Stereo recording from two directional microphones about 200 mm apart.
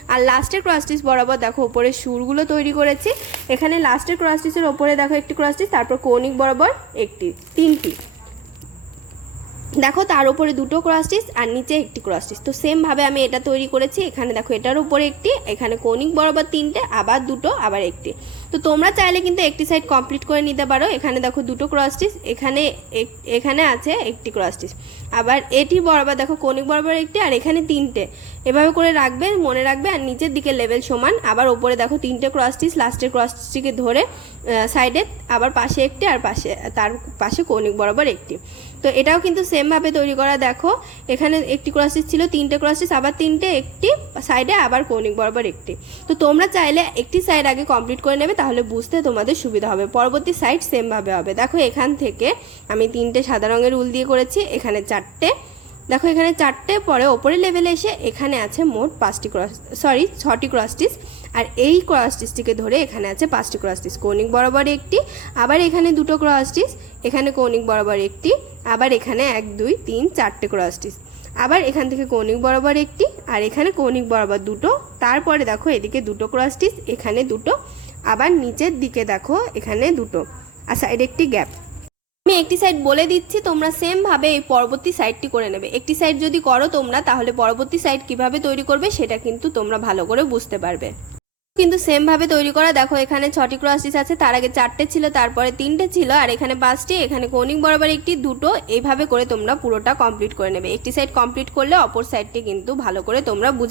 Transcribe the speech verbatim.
আর লাস্টের cross stitch বরাবর দেখো উপরে সুরগুলো তৈরি করেছি। এখানে লাস্টের ক্রস স্টিচের ওপরে দেখো একটি ক্রস স্টিচ, তারপর কৌণিক বরাবর একটি, তিনটি দেখো, তার উপরে দুটো ক্রস স্টিচ আর নিচে একটি ক্রস স্টিচ। তো সেম ভাবে আমি এটা তৈরি করেছি। এখানে দেখো এটার উপরে একটি, এখানে কৌণিক বরাবর তিনটে, আবার দুটো, আবার একটি। তো তোমরা চাইলে কিন্তু একটি সাইড কমপ্লিট করে নিতে পারো। এখানে দেখো দুটো ক্রস স্টিচ, এখানে এখানে আছে একটি ক্রস স্টিচ, আবার এটি বরাবর দেখো কৌণিক বরাবর একটি, আর এখানে তিনটে। এভাবে করে রাখবে, মনে রাখবে। আর নিচের দিকে লেভেল সমান, আবার ওপরে দেখো তিনটে ক্রস স্টিচ, লাস্টের ক্রস স্টিচকে ধরে সাইডে আবার পাশে একটি, আর পাশে তার পাশে কৌণিক বরাবর একটি। তো এটাও কিন্তু সেম ভাবে তৈরি করা। দেখো এখানে একটি ক্রস স্টিচ ছিল, তিনটে ক্রস স্টিচ, আবার তিনটে, একটি সাইডে, আবার কৌণিক বরাবর একটি। তো তোমরা চাইলে একটি সাইড আগে কমপ্লিট করে নেবে, তাহলে বুঝতে তোমাদের সুবিধা হবে। পরবর্তী সাইড সেম ভাবে হবে। দেখো এখান থেকে আমি তিনটে সাদা রঙের উল দিয়ে করেছি, এখানে চারটে, দেখো এখানে চারটে, পরে ওপরে লেভেলে এসে এখানে আছে মোট পাঁচটি ক্রস সরি ছটি ক্রস স্টিচ, আর এই ক্রস স্টিচটিকে ধরে এখানে আছে পাঁচটি ক্রস স্টিচ, কৌণিক বরাবর একটি, আবার এখানে দুটো ক্রস স্টিচ, এখানে কৌণিক বরাবর একটি, আবার এখানে এক দুই তিন চারটে ক্রস স্টিচ, আবার এখান থেকে কৌণিক বরাবর একটি, আর এখানে কৌণিক বরাবর দুটো, তারপরে দেখো এদিকে দুটো ক্রস স্টিচ, এখানে দুটো, আবার নিচের দিকে দেখো এখানে দুটো, আর সাইডে একটি গ্যাপ। আমি একটি সাইড বলে দিচ্ছি, তোমরা সেম ভাবে এই পরবর্তী সাইডটি করে নেবে। একটি সাইড যদি করো তোমরা, তাহলে পরবর্তী সাইড কিভাবে তৈরি করবে সেটা কিন্তু তোমরা ভালো করে বুঝতে পারবে। কিন্তু সেম ভাবে তৈরি করা। দেখো এখানে ছটি ক্রস স্টিচ আছে, তার আগে চারটে ছিল, তারপরে তিনটে ছিল, আর এখানে পাঁচটি, এখানে কৌণিক বরাবর একটি, দুটো। এইভাবে করে তোমরা পুরোটা কমপ্লিট করে নেবে। একটি সাইড কমপ্লিট করলে অপর সাইডটি কিন্তু ভালো করে তোমরা বুঝে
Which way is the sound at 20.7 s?
35° right (ahead or behind).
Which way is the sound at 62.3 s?
40° right (ahead or behind).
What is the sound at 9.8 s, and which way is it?
A woman's voice, 35° right (ahead or behind).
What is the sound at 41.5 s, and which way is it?
A woman's voice, 35° right (ahead or behind).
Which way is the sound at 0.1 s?
45° right (ahead or behind).